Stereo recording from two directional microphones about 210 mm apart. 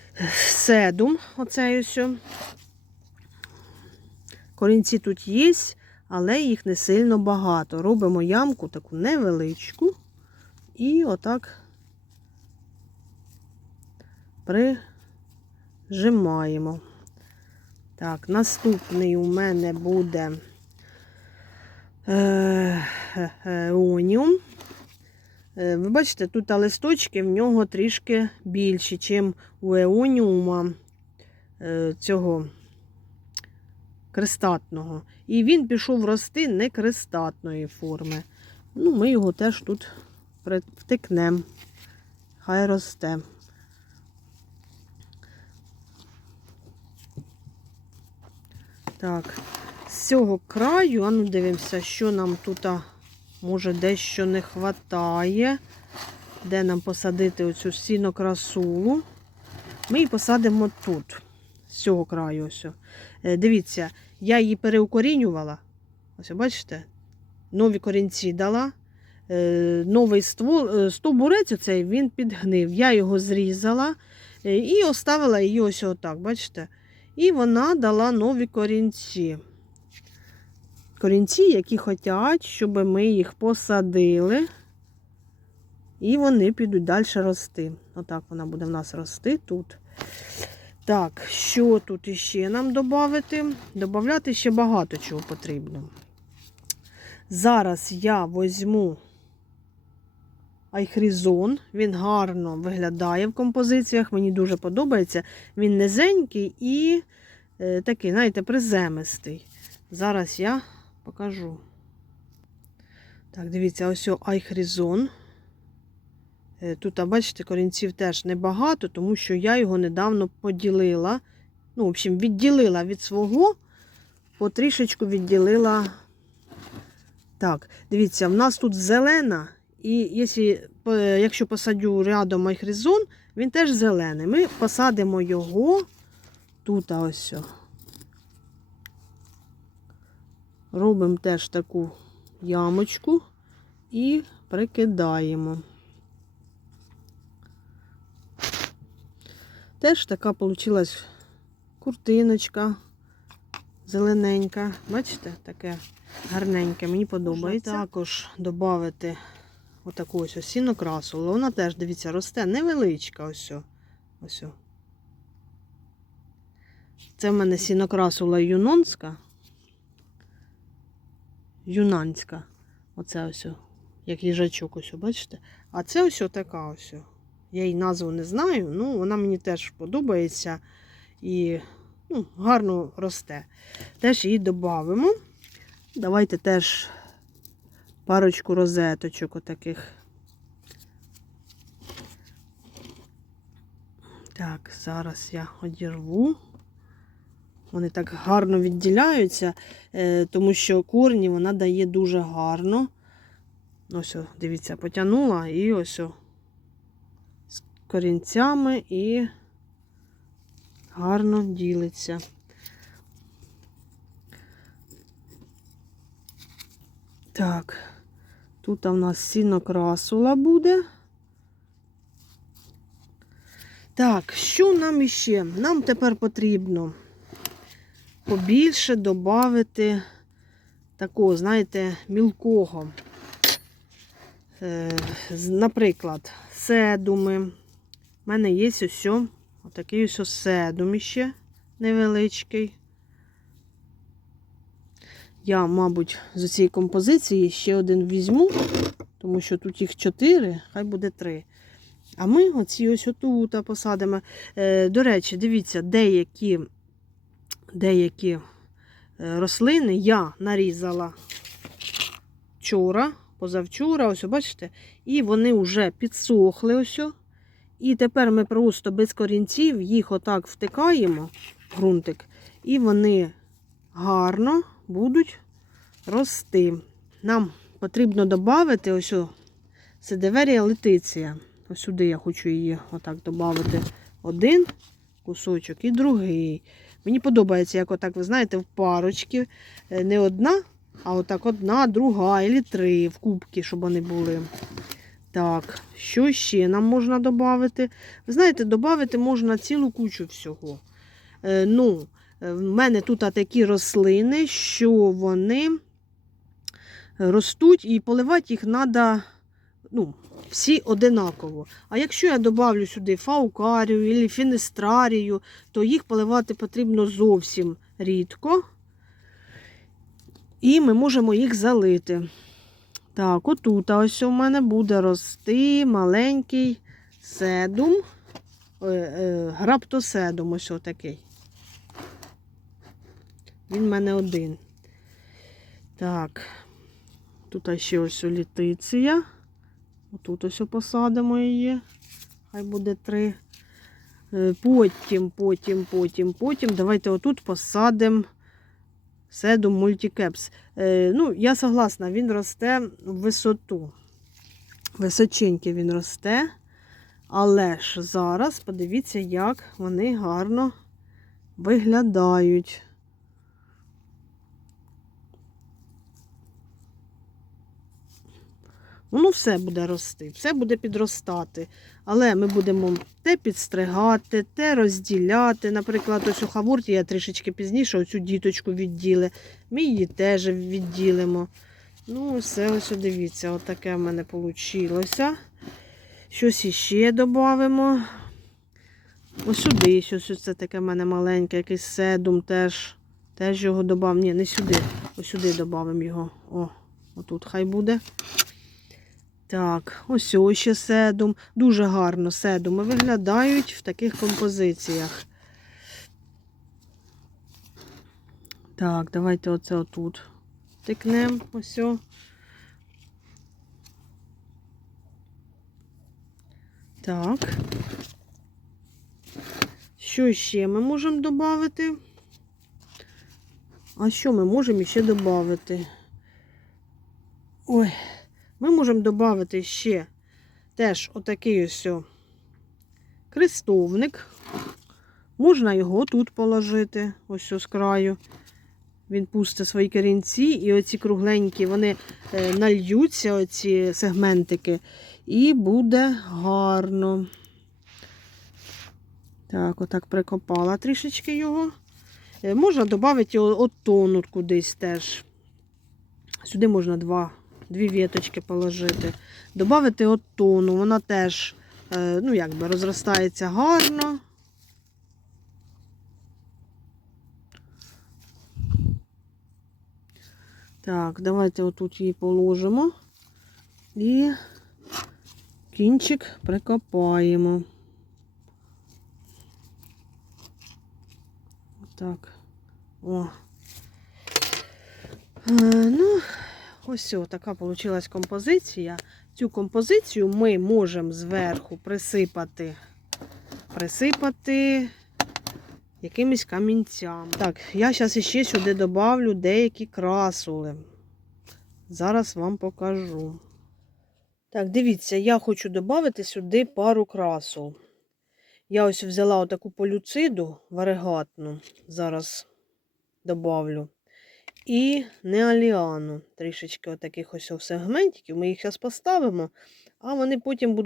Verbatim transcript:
седум, оцей ось. Корінці тут є, але їх не сильно багато. Робимо ямку таку невеличку і отак прижимаємо. Так, наступний у мене буде е, е, оніум. Е, ви бачите, тут листочки в нього трішки більші, ніж у еоніума е, цього крестатного. І він пішов рости не крестатної форми. Ну, ми його теж тут втикнемо. Хай росте. Так, з цього краю, а ну дивимося, що нам тут, може, дещо не вистачає. Де нам посадити оцю сінокрасулу. Ми її посадимо тут, з цього краю. Ось. Дивіться, я її переукорінювала. Ось, бачите? Нові корінці дала. Новий ствол, стовбурець оцей, він підгнив. Я його зрізала і оставила її ось отак, бачите? І вона дала нові корінці. Корінці, які хочуть, щоб ми їх посадили. І вони підуть далі рости. Отак вона буде в нас рости тут. Так, що тут іще нам додати? Добавляти ще багато чого потрібно. Зараз я візьму айхрізон. Він гарно виглядає в композиціях. Мені дуже подобається. Він низенький і е, такий, знаєте, приземистий. Зараз я покажу. Так, дивіться, ось айхрізон. Тут, бачите, корінців теж небагато, тому що я його недавно поділила. Ну, в общем, відділила від свого, потрішечку відділила. Так, дивіться, в нас тут зелена, і якщо, якщо посадю рядом айхрізон, він теж зелений. Ми посадимо його тут ось. Робимо теж таку ямочку і прикидаємо. Теж така вийшла куртиночка зелененька. Бачите, таке гарненьке, мені подобається. Можна також додати отаку ось сінокрасу. Вона теж, дивіться, росте невеличка. Ось. Ось. Це в мене сінокрасула юнонська. Юнанська. Оце ось, як їжачок, ось, бачите? А це ось така ось. Я її назву не знаю, ну вона мені теж подобається і ну, гарно росте. Теж її додамо. Давайте теж парочку розеточок отаких. Так, зараз я одірву. Вони так гарно відділяються, тому що корні вона дає дуже гарно. Ось, дивіться, потягнула і ось з корінцями і гарно ділиться. Так, тут у нас сінокрасула буде. Так, що нам іще? Нам тепер потрібно побільше додати такого, знаєте, мілкого. Е, наприклад, седуми. У мене є ось отакий ось седум ще невеличкий. Я, мабуть, з цієї композиції ще один візьму, тому що тут їх чотири, хай буде три. А ми оці ось отут посадимо. Е, до речі, дивіться, деякі, деякі рослини я нарізала вчора, позавчора, ось, бачите, і вони вже підсохли ось. І тепер ми просто без корінців їх отак втикаємо в ґрунтик, і вони гарно будуть рости. Нам потрібно додати ось Сидеверія летиція. Ось сюди я хочу її отак додати один кусочок і другий. Мені подобається, як отак, ви знаєте, в парочки. Не одна, а отак одна, друга, або три в кубки, щоб вони були. Так, що ще нам можна додати? Ви знаєте, додати можна цілу кучу всього. Е, ну, в мене тут такі рослини, що вони ростуть і поливати їх треба, ну, всі одинаково. А якщо я додавлю сюди фаукарію або фінестрарію, то їх поливати потрібно зовсім рідко. І ми можемо їх залити. Так, отут ось у мене буде рости маленький седум, е, е, граптоседум, ось отакий. Він в мене один. Так, тут ще ось летиція. Отут ось посадимо її. Хай буде три. Потім, потім, потім, потім. Давайте отут посадимо седум мультикепс. Е, ну, я согласна, він росте в висоту. Височенький він росте. Але ж зараз подивіться, як вони гарно виглядають. Воно все буде рости, все буде підростати. Але ми будемо те підстригати, те розділяти. Наприклад, ось у хаворті я трішечки пізніше оцю діточку відділи. Ми її теж відділимо. Ну, все, ось дивіться, отаке в мене вийшло. Щось іще додамо. Ось сюди, щось це таке в мене маленьке, якийсь седум теж. Теж його додамо. Ні, не сюди. Ось сюди додамо його. О, отут хай буде. Так, ось ось ще седум. Дуже гарно седуми виглядають в таких композиціях. Так, давайте оце отут тикнемо. Ось о. Так. Що ще ми можемо додати? А що ми можемо ще додати? Ой. Ми можемо додати ще теж отакий ось крестовник. Можна його тут положити, ось з краю. Він пустить свої корінці, і оці кругленькі, вони нальються, оці сегментики, і буде гарно. Так, отак прикопала трішечки його. Можна додати отону кудись теж. Сюди можна два. Дві віточки положити. Добавити отону, вона теж, ну, якби розростається гарно. Так, давайте отут її положимо і кінчик прикопаємо. Так. О. Е, ну, ось о, така вийшла композиція. Цю композицію ми можемо зверху присипати, присипати якимись камінцями. Так, я зараз ще сюди добавлю деякі красули. Зараз вам покажу. Так, дивіться, я хочу додати сюди пару красул. Я ось взяла отаку полюциду варигатну, зараз добавлю. І неаліану. Трішечки отаких ось сегментиків. Ми їх зараз поставимо, а вони потім будуть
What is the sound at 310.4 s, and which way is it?
Speech, centre (ahead or behind).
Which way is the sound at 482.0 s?
20° left (ahead or behind).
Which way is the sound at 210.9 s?
10° left (ahead or behind).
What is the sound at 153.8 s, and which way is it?
Speech, 15° left (ahead or behind).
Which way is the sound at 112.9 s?
5° left (ahead or behind).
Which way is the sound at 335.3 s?
5° left (ahead or behind).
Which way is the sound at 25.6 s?
15° left (ahead or behind).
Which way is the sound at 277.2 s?
Centre (ahead or behind).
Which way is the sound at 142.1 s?
20° left (ahead or behind).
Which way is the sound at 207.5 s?
10° left (ahead or behind).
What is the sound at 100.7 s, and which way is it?
Speech, 15° left (ahead or behind).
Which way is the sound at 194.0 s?
10° left (ahead or behind).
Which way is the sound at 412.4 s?
5° left (ahead or behind).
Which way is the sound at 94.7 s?
5° left (ahead or behind).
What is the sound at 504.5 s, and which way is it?
Speech, 5° left (ahead or behind).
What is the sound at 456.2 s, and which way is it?
Speech, 5° left (ahead or behind).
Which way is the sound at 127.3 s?
15° left (ahead or behind).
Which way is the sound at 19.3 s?
15° left (ahead or behind).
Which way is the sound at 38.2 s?
20° left (ahead or behind).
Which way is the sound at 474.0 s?
15° left (ahead or behind).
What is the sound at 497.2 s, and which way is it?
Speech, centre (ahead or behind).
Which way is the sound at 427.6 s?
25° left (ahead or behind).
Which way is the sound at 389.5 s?
5° left (ahead or behind).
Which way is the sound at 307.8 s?
5° right (ahead or behind).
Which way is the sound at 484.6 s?
5° left (ahead or behind).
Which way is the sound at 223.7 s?
5° left (ahead or behind).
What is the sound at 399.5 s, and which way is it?
Speech, 5° left (ahead or behind).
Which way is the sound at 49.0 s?
10° left (ahead or behind).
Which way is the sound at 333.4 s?
Centre (ahead or behind).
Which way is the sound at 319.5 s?
5° left (ahead or behind).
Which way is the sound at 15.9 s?
15° left (ahead or behind).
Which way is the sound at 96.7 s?
10° left (ahead or behind).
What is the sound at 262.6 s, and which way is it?
Speech, centre (ahead or behind).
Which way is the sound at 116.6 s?
Centre (ahead or behind).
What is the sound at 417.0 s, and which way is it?
Speech, 5° left (ahead or behind).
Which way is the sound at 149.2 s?
20° left (ahead or behind).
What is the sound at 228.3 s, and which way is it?
Speech, 5° right (ahead or behind).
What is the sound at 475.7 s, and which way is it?
Speech, 15° left (ahead or behind).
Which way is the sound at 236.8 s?
5° left (ahead or behind).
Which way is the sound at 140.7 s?
20° left (ahead or behind).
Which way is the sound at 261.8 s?
25° left (ahead or behind).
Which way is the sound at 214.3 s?
10° left (ahead or behind).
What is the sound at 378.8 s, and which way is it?
Speech, 5° right (ahead or behind).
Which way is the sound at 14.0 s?
15° left (ahead or behind).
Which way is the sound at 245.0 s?
Centre (ahead or behind).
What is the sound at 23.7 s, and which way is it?
Speech, 10° left (ahead or behind).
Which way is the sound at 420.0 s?
5° left (ahead or behind).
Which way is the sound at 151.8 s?
20° left (ahead or behind).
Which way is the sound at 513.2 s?
5° left (ahead or behind).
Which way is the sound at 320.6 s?
Centre (ahead or behind).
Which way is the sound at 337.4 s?
5° left (ahead or behind).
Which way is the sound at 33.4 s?
5° left (ahead or behind).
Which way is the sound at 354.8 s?
15° left (ahead or behind).